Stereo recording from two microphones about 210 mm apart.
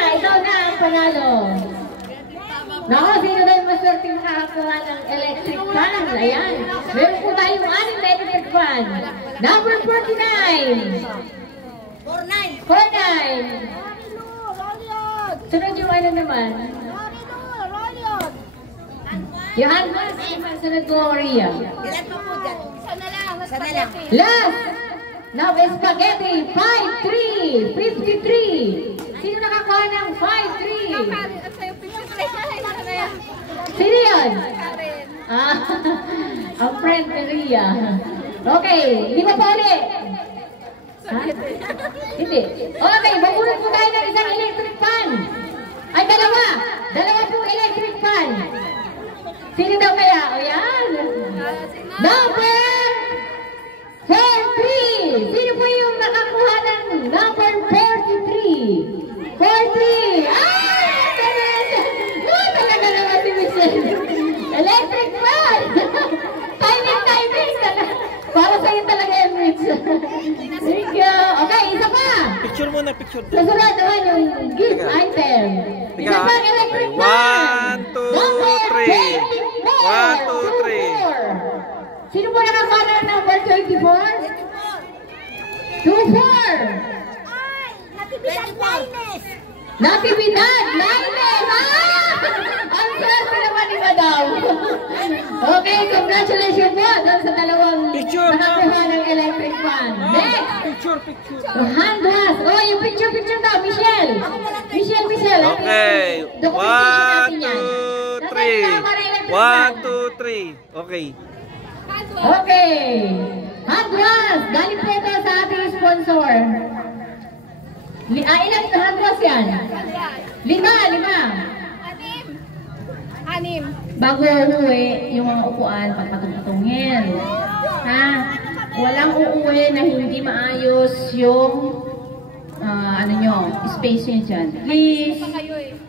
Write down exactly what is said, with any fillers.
Ikaw na ang panalo. Naku, sino na yung maswerte makakakuha ng electric fan? Ayan. Meron po tayong aning electric fan. Number forty-nine. forty-nine. Sunod yung ano naman? Yung handball naman, sunod ko, Ria. Ilan pa po dyan? Sana lang. Sana lang. Last. Now, spaghetti. five three. fifty-three. Sino nakakuha ng five three? Sino yun? Ah, ang friend ni Ria. Okay, hindi ba pa ulit? Ha? Hindi. Okay, magulat po tayo ng isang electric fan. Ay, dalawa. Dalawa po electric fan. Sino daw kaya? O yan. Number forty-three. Sino po yung nakakuha ng number forty-three? forty. Ah! No, talaga naman si Michelle. Electric fan. Timing, timing. Para sa'yo talaga yan, Mitch. Thank you. Okay, isa pa. Picture muna, picture. Sasunod naman yung gift item. Isa pa, electric fan. One, two, three. One, two, three. Sino po nakakuha ng number twenty-four? two four. Natividad, Lines. Natividad, Lines. Ah! Ang swerte naman ni Madam. Okay, congratulations po doon sa dalawang nakakuha ng electric fan. Next! Picture, picture. Hand wash. Oh, yung picture, picture daw. Michelle. Michelle, Michelle. Okay. One, two, three. One, two, three. Okay. Okay. Hand wash. Galing po ito sa ating sponsor. Ah, ilan na hand wash yan? Lima, lima. Anim. Anim. Bago uuwi yung mga upuan, pagpatungtungin. Ha? Walang uuwi na hindi maayos yung uh, ano nyo, space nyo dyan. Please.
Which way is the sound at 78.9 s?
50° left (ahead or behind).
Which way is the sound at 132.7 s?
45° left (ahead or behind).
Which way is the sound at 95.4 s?
45° left (ahead or behind).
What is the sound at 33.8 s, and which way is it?
Speech, 55° left (ahead or behind).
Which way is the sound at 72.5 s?
35° left (ahead or behind).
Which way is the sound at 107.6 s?
Centre (ahead or behind).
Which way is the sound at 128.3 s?
30° left (ahead or behind).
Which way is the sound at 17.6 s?
20° left (ahead or behind).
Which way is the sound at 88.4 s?
10° right (ahead or behind).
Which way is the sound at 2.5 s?
40° left (ahead or behind).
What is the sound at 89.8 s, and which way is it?
Speech, 50° left (ahead or behind).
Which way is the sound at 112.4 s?
50° left (ahead or behind).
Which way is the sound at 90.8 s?
50° left (ahead or behind).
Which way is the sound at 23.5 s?
45° left (ahead or behind).